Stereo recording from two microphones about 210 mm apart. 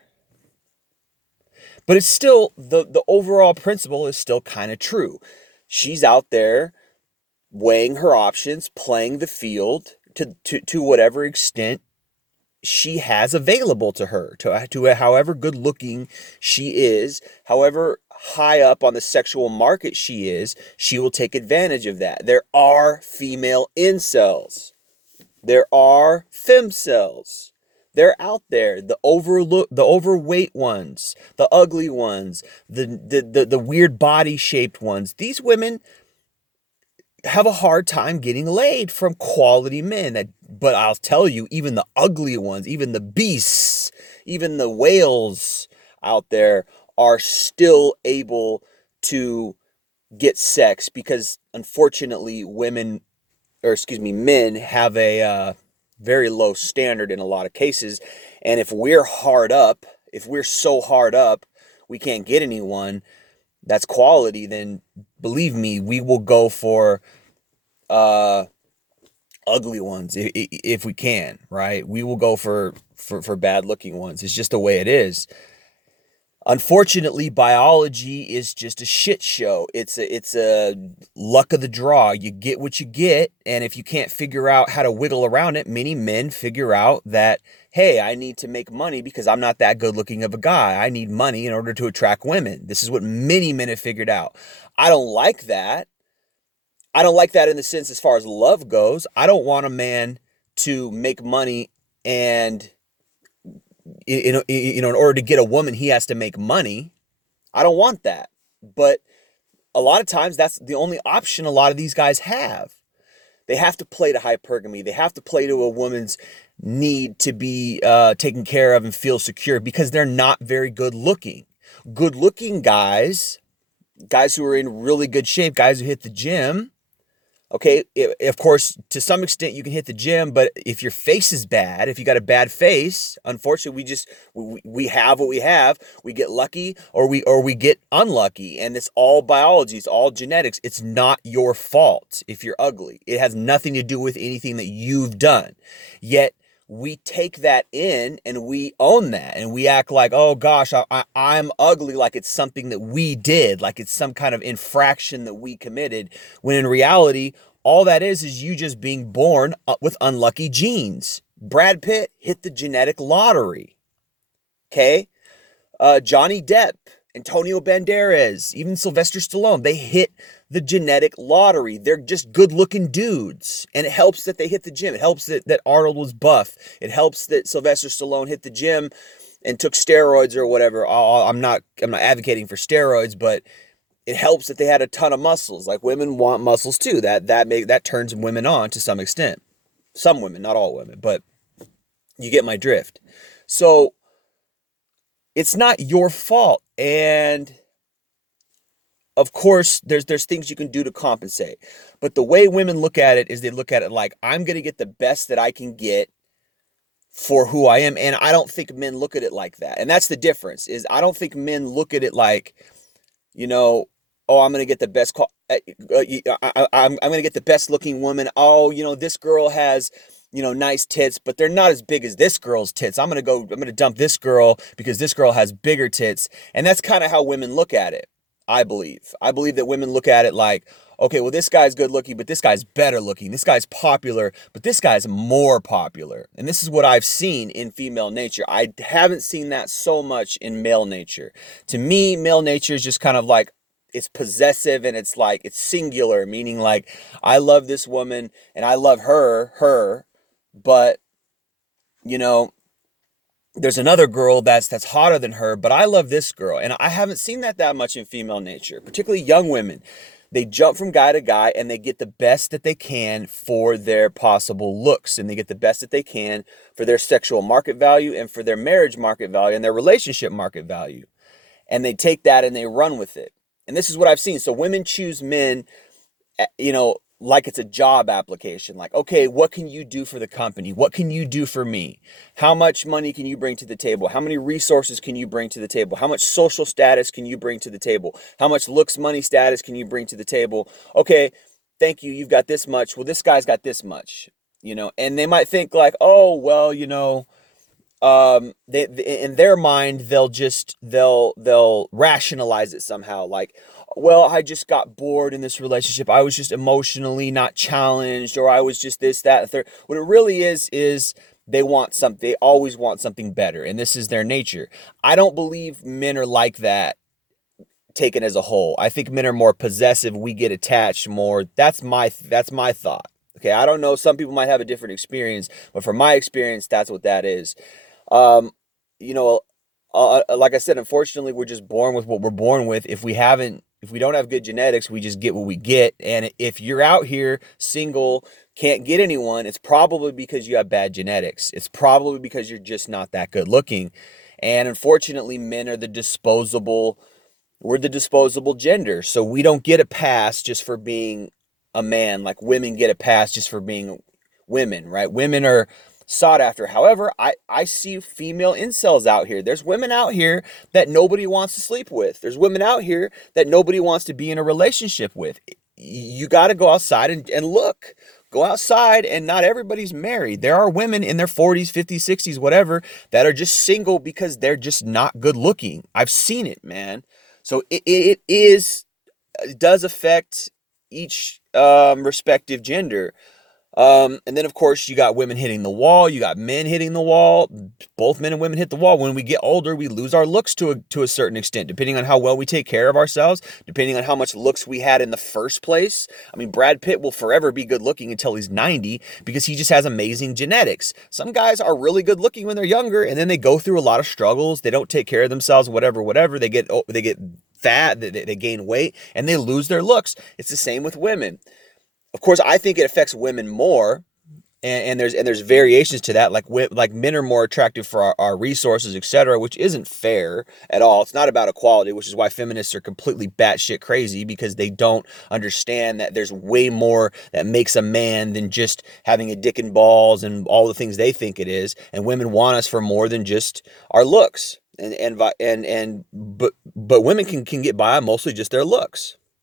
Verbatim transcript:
But it's still, the, the overall principle is still kind of true. She's out there weighing her options, playing the field to, to, to whatever extent she has available to her, to, to however good looking she is, however high up on the sexual market she is, she will take advantage of that. There are female incels. There are femcels. They're out there, the overlook, the overweight ones, the ugly ones, the, the, the, the weird body shaped ones. These women have a hard time getting laid from quality men. That, but I'll tell you, even the ugly ones, even the beasts, even the whales out there are still able to get sex because, unfortunately, women, or excuse me, men have a uh, very low standard in a lot of cases. And if we're hard up, if we're so hard up, we can't get anyone that's quality, then believe me, we will go for uh, ugly ones if, if we can, right? We will go for, for, for bad looking ones. It's just the way it is. Unfortunately, biology is just a shit show. It's a, it's a luck of the draw. You get what you get. And if you can't figure out how to wiggle around it, many men figure out that, hey, I need to make money because I'm not that good looking of a guy. I need money in order to attract women. This is what many men have figured out. I don't like that. I don't like that in the sense as far as love goes. I don't want a man to make money and In, you know, in order to get a woman, he has to make money. I don't want that. But a lot of times that's the only option a lot of these guys have. They have to play to hypergamy. They have to play to a woman's need to be uh, taken care of and feel secure because they're not very good looking. Good looking guys, guys who are in really good shape, guys who hit the gym. Okay, it, of course, to some extent you can hit the gym, but if your face is bad, if you got a bad face, unfortunately, we just we, we have what we have. We get lucky or we or we get unlucky, and it's all biology, it's all genetics. It's not your fault if you're ugly. It has nothing to do with anything that you've done. Yet we take that in and we own that, and we act like, oh gosh, I, I, I'm ugly, like it's something that we did, like it's some kind of infraction that we committed, when in reality, all that is is you just being born with unlucky genes. Brad Pitt hit the genetic lottery. Okay? Uh, Johnny Depp, Antonio Banderas, even Sylvester Stallone, they hit the genetic lottery. They're just good-looking dudes. And it helps that they hit the gym. It helps that, that Arnold was buff. It helps that Sylvester Stallone hit the gym and took steroids or whatever. I'm not, I'm not advocating for steroids, but it helps that they had a ton of muscles. Like, women want muscles too. That that make, that turns women on to some extent. Some women, not all women, but you get my drift. So it's not your fault. And of course, there's there's things you can do to compensate. But the way women look at it is they look at it like, I'm going to get the best that I can get for who I am. And I don't think men look at it like that. And that's the difference, is I don't think men look at it like, you know, oh, I'm going to get the best call. I, I, I'm, I'm going to get the best looking woman. Oh, you know, this girl has, you know, nice tits, but they're not as big as this girl's tits. I'm going to go, I'm going to dump this girl because this girl has bigger tits. And that's kind of how women look at it, I believe. I believe that women look at it like, okay, well, this guy's good looking, but this guy's better looking. This guy's popular, but this guy's more popular. And this is what I've seen in female nature. I haven't seen that so much in male nature. To me, male nature is just kind of like, it's possessive and it's like, it's singular, meaning like, I love this woman and I love her, her, but, you know, there's another girl that's that's hotter than her, but I love this girl. And I haven't seen that that much in female nature, particularly young women. They jump from guy to guy and they get the best that they can for their possible looks, and they get the best that they can for their sexual market value and for their marriage market value and their relationship market value. And they take that and they run with it. And this is what I've seen. So women choose men, you know, like it's a job application. Like, okay, what can you do for the company? What can you do for me? How much money can you bring to the table? How many resources can you bring to the table? How much social status can you bring to the table? How much looks, money, status can you bring to the table? Okay, thank you. You've got this much. Well, this guy's got this much, you know, and they might think like, oh, well, you know, um, they, in their mind, they'll just, they'll, they'll rationalize it somehow. Like, well, I just got bored in this relationship. I was just emotionally not challenged, or I was just this, that, and third. What it really is, is they want something. They always want something better. And this is their nature. I don't believe men are like that taken as a whole. I think men are more possessive. We get attached more. That's my, that's my thought. Okay. I don't know. Some people might have a different experience, but from my experience, that's what that is. Um, you know, uh, like I said, unfortunately, we're just born with what we're born with. If we haven't, If we don't have good genetics, we just get what we get. And if you're out here single, can't get anyone, it's probably because you have bad genetics. It's probably because you're just not that good looking. And unfortunately, men are the disposable, we're the disposable gender. So we don't get a pass just for being a man, like women get a pass just for being women, right? Women are sought after. However, I, I see female incels out here. There's women out here that nobody wants to sleep with. There's women out here that nobody wants to be in a relationship with. You got to go outside and, and look. Go outside, and not everybody's married. There are women in their forties, fifties, sixties, whatever, that are just single because they're just not good looking. I've seen it, man. So it, it is, it does affect each um, respective gender. Um, and then, of course, you got women hitting the wall. You got men hitting the wall. Both men and women hit the wall. When we get older, we lose our looks to a, to a certain extent, depending on how well we take care of ourselves, depending on how much looks we had in the first place. I mean, Brad Pitt will forever be good looking until he's ninety because he just has amazing genetics. Some guys are really good looking when they're younger, and then they go through a lot of struggles. They don't take care of themselves, whatever, whatever. They get, they get fat, they, they gain weight, and they lose their looks. It's the same with women. Of course, I think it affects women more, and, and there's and there's variations to that. Like like men are more attractive for our, our resources, et cetera, which isn't fair at all. It's not about equality, which is why feminists are completely batshit crazy, because they don't understand that there's way more that makes a man than just having a dick and balls and all the things they think it is. And women want us for more than just our looks, and and and and but but women can can get by on mostly just their looks.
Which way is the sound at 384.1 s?
Centre (ahead or behind).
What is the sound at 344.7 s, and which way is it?
Speech, 25° left (ahead or behind).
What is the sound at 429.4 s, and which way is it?
Speech, 5° left (ahead or behind).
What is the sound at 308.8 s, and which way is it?
Speech, 10° left (ahead or behind).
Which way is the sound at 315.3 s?
10° left (ahead or behind).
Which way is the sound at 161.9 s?
10° left (ahead or behind).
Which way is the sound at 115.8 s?
15° left (ahead or behind).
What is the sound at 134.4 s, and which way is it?
Speech, 30° left (ahead or behind).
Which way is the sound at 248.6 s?
10° left (ahead or behind).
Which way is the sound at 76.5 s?
10° left (ahead or behind).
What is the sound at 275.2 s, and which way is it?
Speech, 10° left (ahead or behind).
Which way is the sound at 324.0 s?
10° left (ahead or behind).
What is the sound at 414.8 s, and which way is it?
Speech, 5° left (ahead or behind).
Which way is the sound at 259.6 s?
10° left (ahead or behind).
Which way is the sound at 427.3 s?
Centre (ahead or behind).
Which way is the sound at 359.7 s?
10° left (ahead or behind).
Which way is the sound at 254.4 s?
15° left (ahead or behind).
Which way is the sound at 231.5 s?
10° left (ahead or behind).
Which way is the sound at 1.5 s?
10° left (ahead or behind).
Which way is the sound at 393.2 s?
5° left (ahead or behind).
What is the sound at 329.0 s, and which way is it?
Speech, 10° left (ahead or behind).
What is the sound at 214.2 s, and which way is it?
Speech, 15° left (ahead or behind).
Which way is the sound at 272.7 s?
25° left (ahead or behind).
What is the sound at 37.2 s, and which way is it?
Speech, 10° left (ahead or behind).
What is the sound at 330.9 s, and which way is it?
Speech, 20° left (ahead or behind).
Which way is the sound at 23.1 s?
15° left (ahead or behind).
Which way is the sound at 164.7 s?
10° left (ahead or behind).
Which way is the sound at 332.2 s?
10° left (ahead or behind).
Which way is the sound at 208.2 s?
15° left (ahead or behind).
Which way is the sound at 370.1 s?
5° left (ahead or behind).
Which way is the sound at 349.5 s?
5° left (ahead or behind).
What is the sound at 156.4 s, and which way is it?
Speech, 15° left (ahead or behind).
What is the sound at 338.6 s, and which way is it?
Speech, 10° left (ahead or behind).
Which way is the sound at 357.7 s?
10° left (ahead or behind).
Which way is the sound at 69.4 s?
15° left (ahead or behind).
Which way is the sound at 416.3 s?
5° left (ahead or behind).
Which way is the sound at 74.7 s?
10° left (ahead or behind).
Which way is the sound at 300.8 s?
10° left (ahead or behind).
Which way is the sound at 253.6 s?
10° left (ahead or behind).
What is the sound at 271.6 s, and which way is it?
Speech, 10° left (ahead or behind).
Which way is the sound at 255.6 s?
10° left (ahead or behind).